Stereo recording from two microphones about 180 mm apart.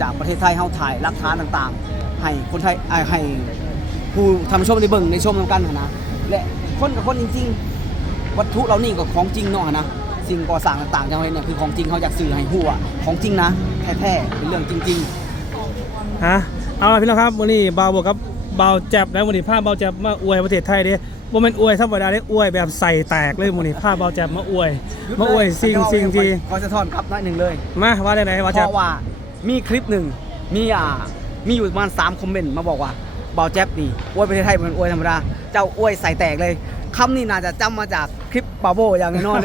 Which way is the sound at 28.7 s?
10° right (ahead or behind).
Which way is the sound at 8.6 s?
20° right (ahead or behind).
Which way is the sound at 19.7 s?
35° left (ahead or behind).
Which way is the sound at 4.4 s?
25° right (ahead or behind).